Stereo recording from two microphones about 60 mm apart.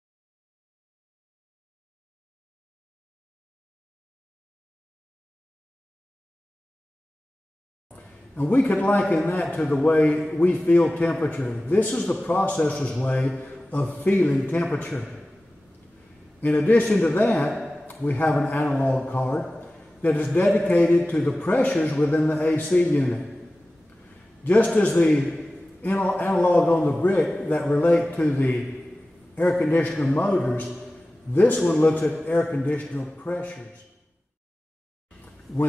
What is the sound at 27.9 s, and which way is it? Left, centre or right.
A man's voice, centre.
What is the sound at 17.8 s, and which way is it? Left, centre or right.
A man's voice, left.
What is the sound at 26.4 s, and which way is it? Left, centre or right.
A man's voice, left.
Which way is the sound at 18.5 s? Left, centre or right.
Centre.